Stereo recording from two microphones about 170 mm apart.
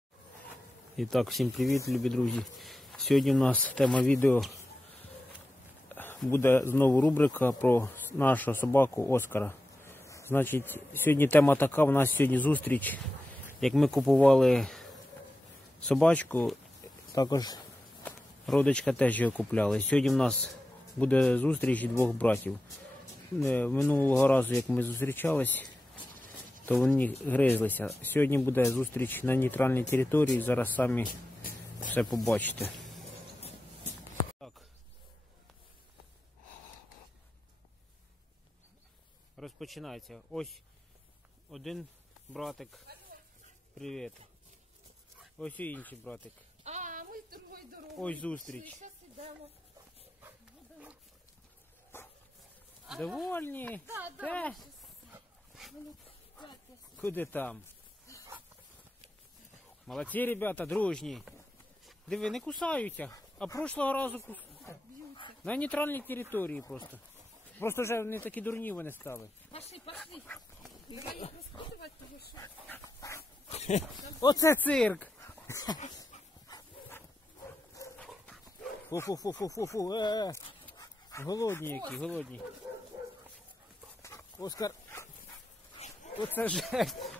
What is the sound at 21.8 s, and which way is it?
Speech, 15° left (ahead or behind).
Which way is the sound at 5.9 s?
10° left (ahead or behind).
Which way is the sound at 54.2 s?
10° left (ahead or behind).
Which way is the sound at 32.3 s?
10° left (ahead or behind).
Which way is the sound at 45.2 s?
5° left (ahead or behind).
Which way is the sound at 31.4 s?
50° left (ahead or behind).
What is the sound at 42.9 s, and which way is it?
Snake, 60° right (ahead or behind).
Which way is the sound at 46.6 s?
45° right (ahead or behind).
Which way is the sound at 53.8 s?
15° right (ahead or behind).